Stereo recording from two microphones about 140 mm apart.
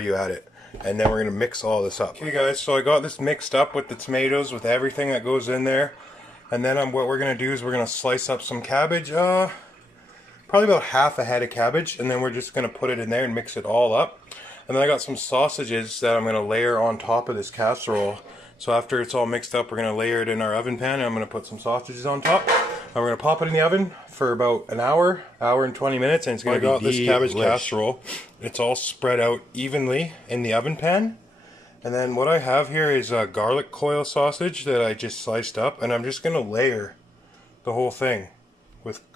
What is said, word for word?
you at it. And then we're going to mix all this up. Okay guys, so I got this mixed up with the tomatoes, with everything that goes in there. And then um, what we're going to do is we're going to slice up some cabbage, uh, probably about half a head of cabbage. And then we're just going to put it in there and mix it all up. And then I got some sausages that I'm going to layer on top of this casserole. So after it's all mixed up, we're going to layer it in our oven pan, and I'm going to put some sausages on top. And we're going to pop it in the oven for about an hour, hour and twenty minutes, and it's going to be this cabbage casserole. It's all spread out evenly in the oven pan. And then what I have here is a garlic coil sausage that I just sliced up, and I'm just going to layer the whole thing with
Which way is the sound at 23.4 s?
20° right (ahead or behind).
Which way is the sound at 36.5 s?
20° left (ahead or behind).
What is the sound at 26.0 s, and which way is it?
Speech, centre (ahead or behind).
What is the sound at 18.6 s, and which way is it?
Speech, centre (ahead or behind).